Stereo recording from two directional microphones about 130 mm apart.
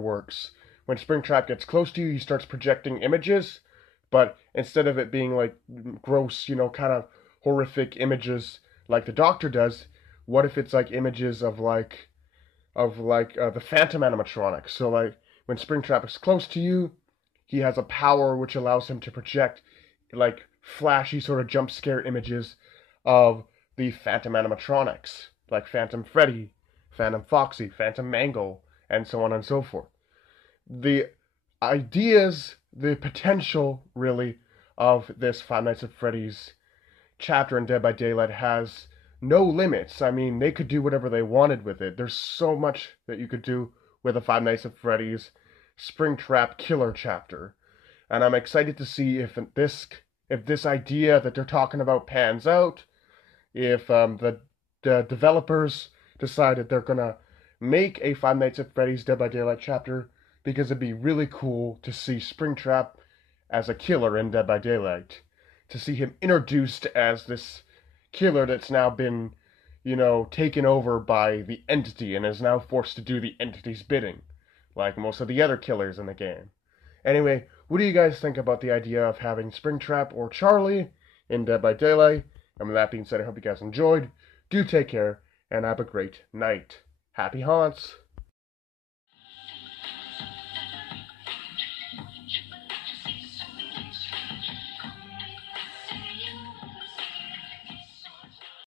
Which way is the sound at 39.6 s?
40° right (ahead or behind).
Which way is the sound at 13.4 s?
35° right (ahead or behind).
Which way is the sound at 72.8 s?
40° right (ahead or behind).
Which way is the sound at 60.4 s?
35° right (ahead or behind).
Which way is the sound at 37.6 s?
25° right (ahead or behind).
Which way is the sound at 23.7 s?
40° right (ahead or behind).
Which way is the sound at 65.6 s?
45° right (ahead or behind).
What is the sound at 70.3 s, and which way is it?
Speech, 35° right (ahead or behind).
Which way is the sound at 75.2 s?
35° right (ahead or behind).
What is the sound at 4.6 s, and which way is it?
Speech, 40° right (ahead or behind).